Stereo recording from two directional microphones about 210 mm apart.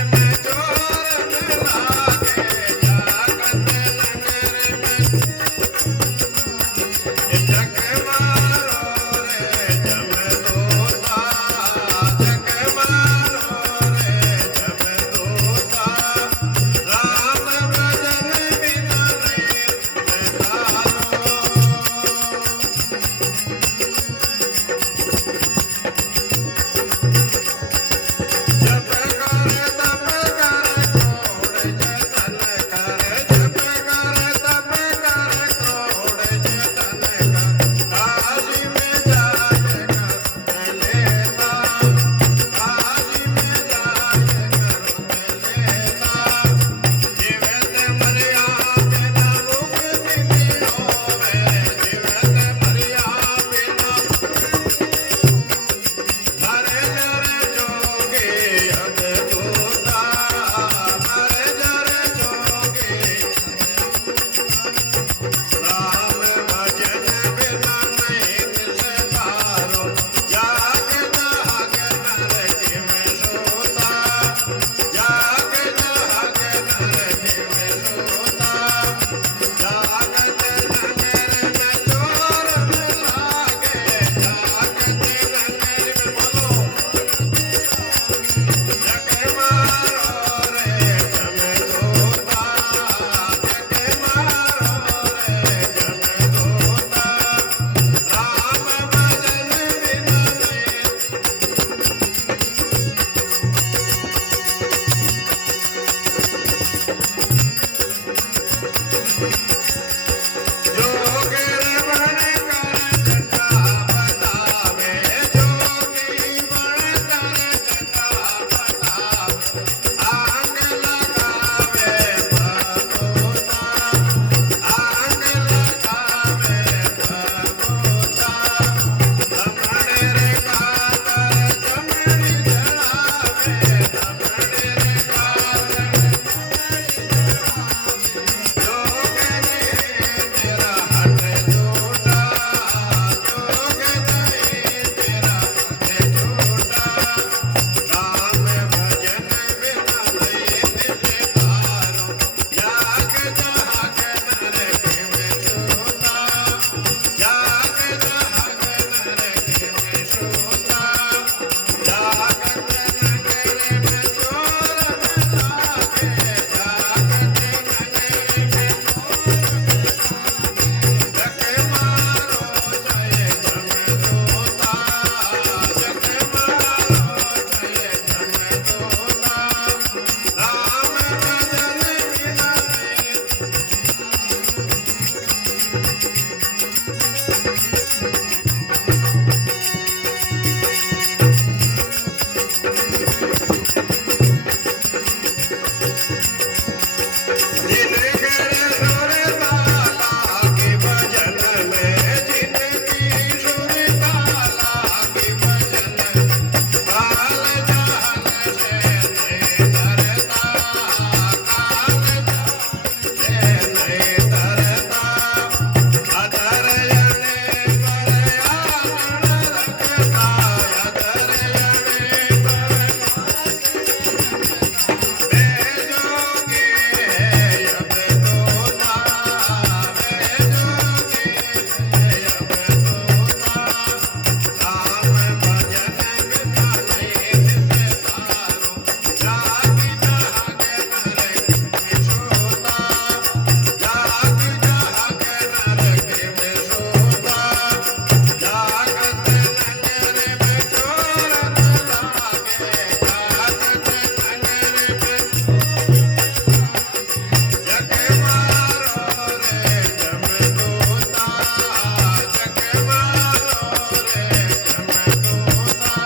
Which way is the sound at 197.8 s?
15° left (ahead or behind).